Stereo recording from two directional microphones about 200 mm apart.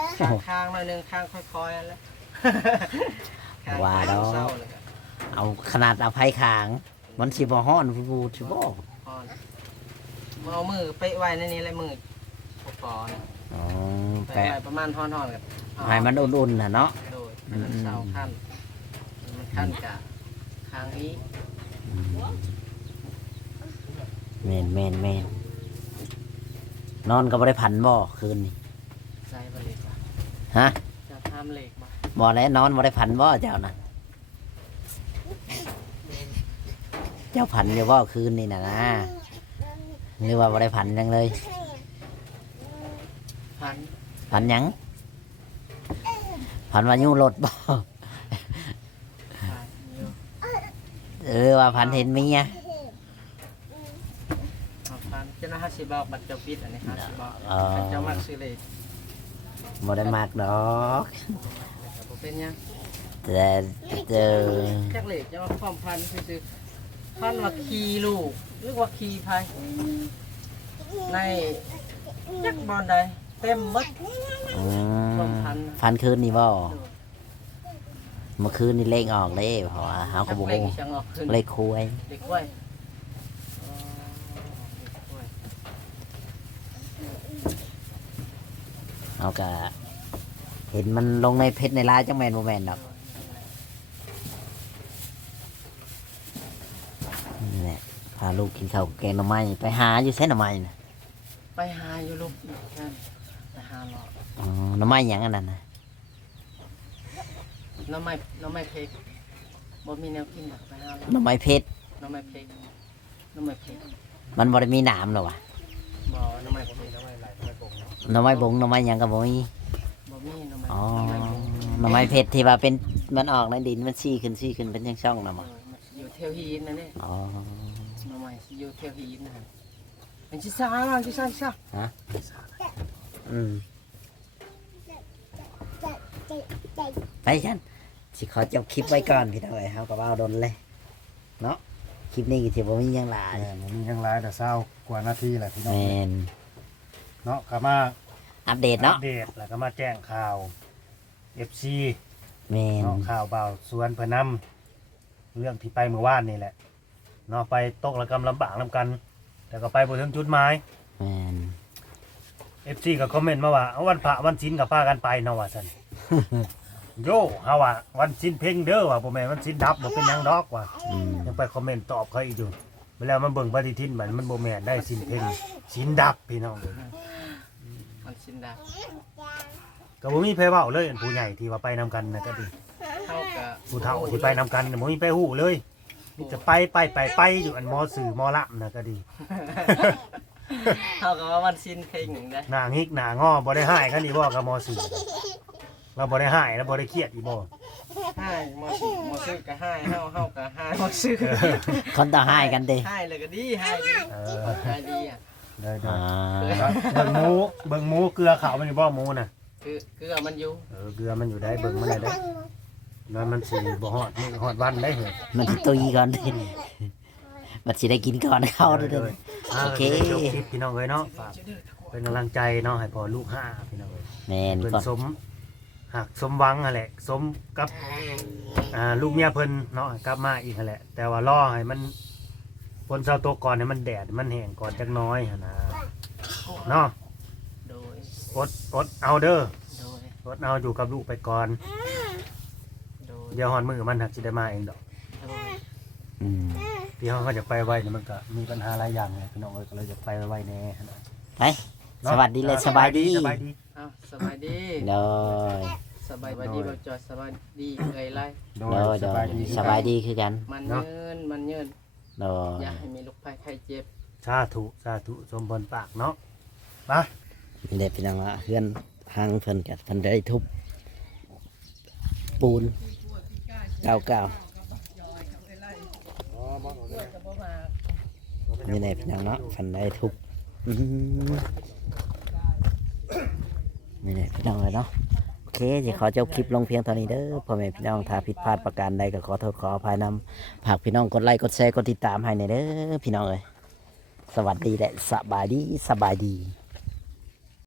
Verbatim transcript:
ค้างหน่อยนึงค้างค่อยๆแล้วว่าดอกเอาขนาดเอาไผ่ค้างมันสิบ่ฮ้อนฟูๆสิบ่ฮ้อนเอามือไปไว้ในนี้เลยมือพอๆอ๋อไปไว้ประมาณฮ้อนๆกันให้มันอุ่นๆน่ะเนาะโดยมันเศร้าคั่นมันคั่นกะค้างอีแม่นแม่นแม่นนอนก็บ่ได้พันบ่คืนนี่ใส่บ่เล็กบ่ฮะจะทำเหล็กบ่บ่แล้วนอนบ่ได้พันบ่เจ้าน่ะเจ้าพันอยู่บ่คืนนี่น่ะนะหรือว่าบ่ได้พันจังเลยพันพันหยังพันว่ายู่รถบ่เออว่าพันเห็นเมียจะน่าห้าสิบบอกบัตรเจ้าปิดอันนี้ห้าสิบบอกเจ้ามักซื้อเลยบ่ได้มักดอกเป็นยังแต่เจอจักเล็กจะมาความพันคือพันว่าขี่ลูกหรือว่าขี่พายในจักบอลใดเต็มหมดความพันพันคืนนี่บ่เมื่อคืนนี่เลขออกเลยเพราะว่าเฮาก็บ่ฮู้เลขคุยเลขคุยเอากะเห็นมันลงในเพชรในลายจังแมนโมแมนดอกนี่แหละพาลูกกินข้าวแกงหน่อไม้ไปหาอยู่เส้นหน่อไม้นะไปหาอยู่ลูกไปหาหรออ๋อหน่อไม้ยังอันนั้นนะหน่อไม้หน่อไม้เพชรบ่มีแนวกินหรอกไปหาหน่อไม้เพชรหน่อไม้เพชรหน่อไม้เพชรมันบ่ได้มีหนามหรอวะบ่หน่อไม้เพชรหน่อไม้ไหลหน่อไม้บงหน่อไม้ยังกับบ่มีบ่มีหน่อไม้อ๋อหน่อไม้เพชรที่ว่าเป็นมันออกในดินมันซี่ขึ้นซี่ขึ้นเป็นช่องๆน่ะบ่อยู่แถวหินนั่นแหละอ๋อหน่อไม้อยู่แถวหินน่ะมันสิซ่าล่ะสิซ่าซ่าฮะอืมไปฉันสิขอจบคลิปไว้ก่อนพี่น้องเอ้ยเฮาก็ว่าดนเลยเนาะคลิปนี้ก็สิบ่มีหยังหลายบ่มีหยังหลายแต่เช้ากว่านาทีแหละพี่น้องแม่นเนาะก็มาอัปเดตเนาะอัปเดตแล้วก็มาแจ้งข่าว เอฟ ซี แม่นเนาะข่าวบ่าวสวนเพิ่นนำเรื่องที่ไปเมื่อวานนี่แหละเนาะไปตกระกำลำบากนำกันแต่ก็ไปบ่ถึงจุดหมายแม่น เอฟ ซี ก็คอมเมนต์มาว่าเอาวันพระวันศีลก็พากันไปเนาะว่าซั่น โยเฮาว่าวันศีลเพ่งเด้อว่าบ่แม่นวันศีลดับบ่เป็นหยังดอกว่ายังไปคอมเมนต์ตอบเขาอีกอยู่เวลามันเบิ่งปฏิทินมันมันบ่แม่นได้ศีลเพ่งศีลดับพี่น้องมันศีลดับก็บ่มีไผเว้าเลยผู้ใหญ่ที่ว่าไปนำกันน่ะก็ดีเฮาก็ผู้เฒ่าที่ไปนำกันบ่มีไปฮู้เลยมีแต่ไปไปไปไปอยู่อันมอสื่อมอละน่ะก็ดีเฮาก็ว่าวันศีลเพ่งนะหน้างิกหน้างอบ่ได้หายกันนี่บ่กับมอสื่อเราบ่ได้หายแล้วบ่ได้เครียดอีบ่หายมอสื่อมอสื่อก็หายเฮาเฮาก็หายมอสื่อคนต่อหายกันเด้หายเลยก็ดีหายดีเออหายดีอ่ะได้ๆเบิ่งหมูเบิ่งหมูเกลือขาวมันอยู่บ่หมูน่ะคือเกลือมันอยู่เออเกลือมันอยู่ได้เบิ่งมันได้เด้นั่นมันสิบ่ฮอดมื้อฮอดวันได้เหรอมันสิตุยก่อนเด้มันสิได้กินก่อนเข้าเด้อโอเคจบคลิปพี่น้องเอ้ยเนาะฝากเป็นกำลังใจเนาะให้พ่อลูกห้าพี่น้องเอ้ยแม่นเพิ่นสมหักสมหวังนั่นแหละสมกับอ่าลูกเมียเพิ่นเนาะกลับมาอีกนั่นแหละแต่ว่ารอให้มันฝนเช้าตกก่อนให้มันแดดมันแห้งก่อนจักน้อยหั่นน่ะเนาะโดยอดอดเอาเด้อโดยอดเอาอยู่กับลูกไปก่อนโดยเดี๋ยวฮอดมื้อมันหักสิได้มาเองดอกอืมที่เฮาก็จะไปไว้นี่มันก็มีปัญหาหลายอย่างเลยพี่น้องเอ้ยก็เลยจะไปไว้แน่หั่นน่ะไปสวัสดีเลยสบายดีสบายดีอ้าวสบายดีโดยสบายดีบ่จอดสบายดีเอ้ยไล่โดยสบายดีสบายดีคือกันมันเงินมันเงินโดยอย่าให้มีลูกภัยไข้เจ็บสาธุสาธุสมบูรณ์ปากเนาะมาเด็กพี่น้องละเฮือนทางเพิ่นก็เพิ่นได้ทุบปูนเก่าๆนี่แหละพี่น้องเนาะเพิ่นได้ทุบนี่แหละพี่น้องเลยเนาะโอเคจะขอจบคลิปลงเพียงเท่านี้เด้อพ่อแม่พี่น้องถ้าผิดพลาดประการใดก็ขอโทษขออภัยนำฝากพี่น้องกดไลค์กดแชร์กดติดตามให้ในเด้อพี่น้องเลยสวัสดีและสบายดีสบายดี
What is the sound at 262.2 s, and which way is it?
Speech, 20° left (ahead or behind).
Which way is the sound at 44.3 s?
45° left (ahead or behind).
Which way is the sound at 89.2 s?
30° left (ahead or behind).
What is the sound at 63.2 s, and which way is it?
Speech, 40° left (ahead or behind).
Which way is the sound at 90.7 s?
20° left (ahead or behind).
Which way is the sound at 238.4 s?
15° left (ahead or behind).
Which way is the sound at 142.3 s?
35° left (ahead or behind).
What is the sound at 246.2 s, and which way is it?
A child's voice, 35° left (ahead or behind).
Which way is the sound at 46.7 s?
45° left (ahead or behind).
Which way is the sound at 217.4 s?
35° left (ahead or behind).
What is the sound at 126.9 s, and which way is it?
Speech, 45° left (ahead or behind).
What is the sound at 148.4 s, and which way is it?
Speech, 35° left (ahead or behind).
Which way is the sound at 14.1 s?
55° left (ahead or behind).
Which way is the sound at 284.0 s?
40° right (ahead or behind).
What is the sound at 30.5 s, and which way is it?
Speech, 45° left (ahead or behind).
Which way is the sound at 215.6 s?
40° left (ahead or behind).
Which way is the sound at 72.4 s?
10° left (ahead or behind).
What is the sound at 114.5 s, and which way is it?
Speech, 45° left (ahead or behind).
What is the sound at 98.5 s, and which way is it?
Speech, 25° left (ahead or behind).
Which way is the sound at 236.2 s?
15° left (ahead or behind).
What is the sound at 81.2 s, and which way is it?
Speech, 40° left (ahead or behind).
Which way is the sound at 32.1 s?
50° left (ahead or behind).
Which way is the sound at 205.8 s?
35° left (ahead or behind).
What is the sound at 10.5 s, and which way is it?
Speech, centre (ahead or behind).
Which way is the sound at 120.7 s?
40° left (ahead or behind).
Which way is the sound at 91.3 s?
40° left (ahead or behind).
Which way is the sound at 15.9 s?
55° left (ahead or behind).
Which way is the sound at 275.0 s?
55° right (ahead or behind).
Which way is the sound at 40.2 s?
45° left (ahead or behind).